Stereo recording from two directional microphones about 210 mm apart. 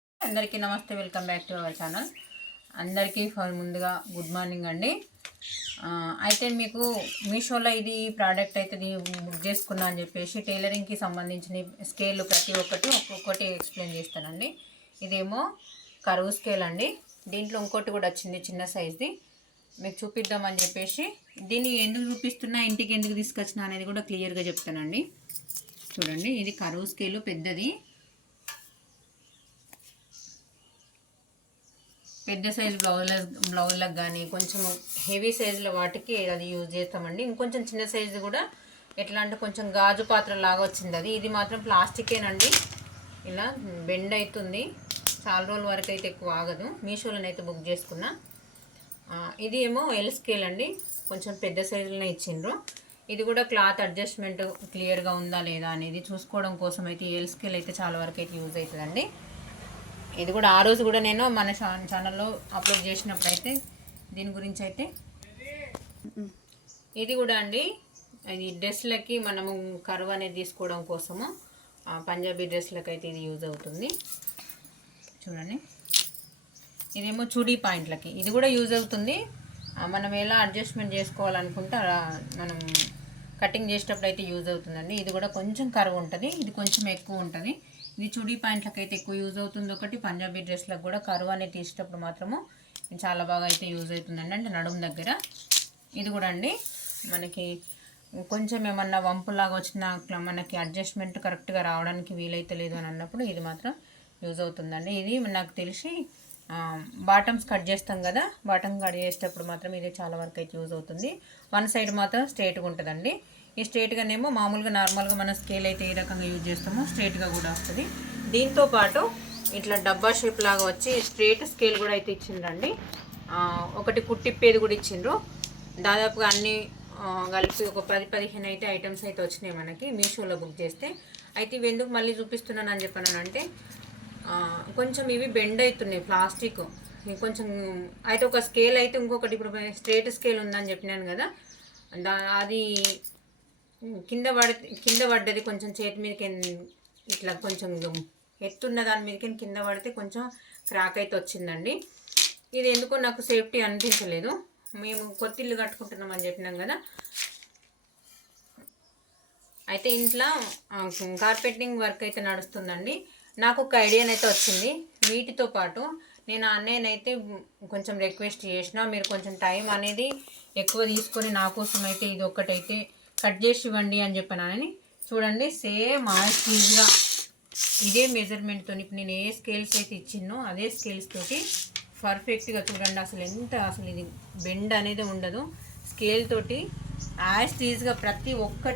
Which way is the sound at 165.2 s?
55° right (ahead or behind).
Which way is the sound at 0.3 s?
15° right (ahead or behind).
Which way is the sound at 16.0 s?
15° right (ahead or behind).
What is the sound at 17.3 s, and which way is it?
Speech, 45° right (ahead or behind).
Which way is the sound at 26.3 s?
50° right (ahead or behind).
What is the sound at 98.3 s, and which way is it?
Speech, 50° right (ahead or behind).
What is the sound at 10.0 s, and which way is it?
Speech, 15° right (ahead or behind).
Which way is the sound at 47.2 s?
35° right (ahead or behind).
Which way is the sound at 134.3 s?
55° right (ahead or behind).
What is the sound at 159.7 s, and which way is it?
Speech, 50° right (ahead or behind).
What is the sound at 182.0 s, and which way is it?
A woman's voice, 40° right (ahead or behind).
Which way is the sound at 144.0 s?
55° right (ahead or behind).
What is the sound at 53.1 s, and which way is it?
Speech, 45° right (ahead or behind).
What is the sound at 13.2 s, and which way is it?
Speech, 20° right (ahead or behind).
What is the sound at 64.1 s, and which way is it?
Speech, 50° right (ahead or behind).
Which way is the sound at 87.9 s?
50° right (ahead or behind).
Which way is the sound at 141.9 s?
55° right (ahead or behind).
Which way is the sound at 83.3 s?
45° right (ahead or behind).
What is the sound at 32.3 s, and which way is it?
Speech, 50° right (ahead or behind).